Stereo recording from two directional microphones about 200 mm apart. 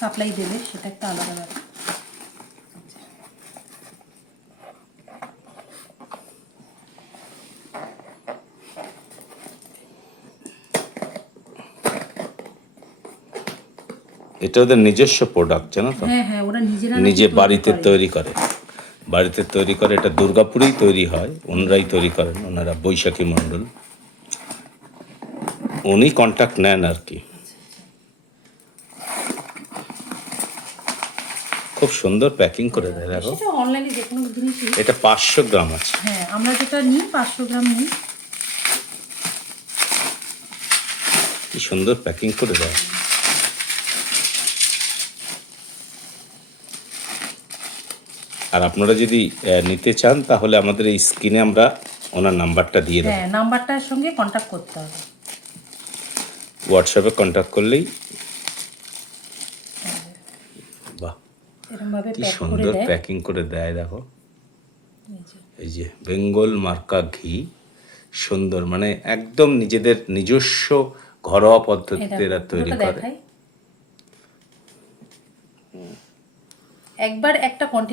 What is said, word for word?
Supply দেবে সেটা একটা আলাদা ব্যাপার। এটা ওদের নিজস্ব প্রোডাক্ট জানো তো? হ্যাঁ হ্যাঁ, ওরা নিজেরা নিজে বাড়িতে তৈরি করে, বাড়িতে তৈরি করে। এটা দুর্গাপুরেই তৈরি হয়, ওনারাই তৈরি করেন, ওনারা বৈশাখী মণ্ডল, উনি কন্ট্যাক্ট নেন আর কি। খুব সুন্দর প্যাকিং করে দেয় দেখো। অনলাইনে যে কোনো জিনিস এটা পাঁচশো গ্রাম আছে। হ্যাঁ আমরা যেটা নিই পাঁচশো গ্রাম নিই। কি সুন্দর প্যাকিং করে দেয়। আর আপনারা যদি নিতে চান তাহলে আমাদের এই স্ক্রিনে আমরা ওনার নাম্বারটা দিয়ে দেবো। হ্যাঁ নাম্বারটার সঙ্গে কন্ট্যাক্ট করতে হবে, হোয়াটসঅ্যাপে কন্ট্যাক্ট করলেই। বাহ কি সুন্দর প্যাকিং করে দেয় দেখো। এই যে বেঙ্গল মার্কা ঘি, সুন্দর, মানে একদম নিজেদের নিজস্ব ঘরোয়া পদ্ধতিতে এরা তৈরি করে। একবার একটা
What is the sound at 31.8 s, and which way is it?
Speech, 35° left (ahead or behind).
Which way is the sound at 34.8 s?
30° left (ahead or behind).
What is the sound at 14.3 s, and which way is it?
Speech, 30° left (ahead or behind).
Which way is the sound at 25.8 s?
35° left (ahead or behind).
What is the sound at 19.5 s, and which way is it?
Speech, 30° left (ahead or behind).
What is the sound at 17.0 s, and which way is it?
Speech, 30° left (ahead or behind).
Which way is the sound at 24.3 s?
35° left (ahead or behind).